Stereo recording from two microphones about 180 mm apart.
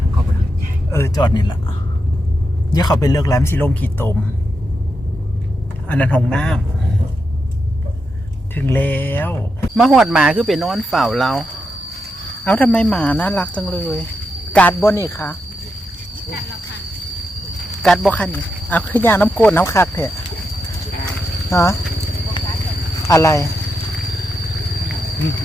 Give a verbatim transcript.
เขาบ่เออจอดนี่แหละเดี๋ยวเขาไปเลิกร้านสิลงขีดตมอันนั้นห้องน้ำถึงแล้วมาหอดหมาคือไปนอนเฝ้าเราเอาทำไมหมาน่ารักจังเลยกัดบ่นี่คะกัดแล้วค่ะกัดบ่คันนี่เอาคือยาน้ำโกนน้ำคักเถอะฮะอะไร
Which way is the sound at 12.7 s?
5° left (ahead or behind).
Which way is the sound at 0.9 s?
15° left (ahead or behind).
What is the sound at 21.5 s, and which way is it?
Speech, 15° left (ahead or behind).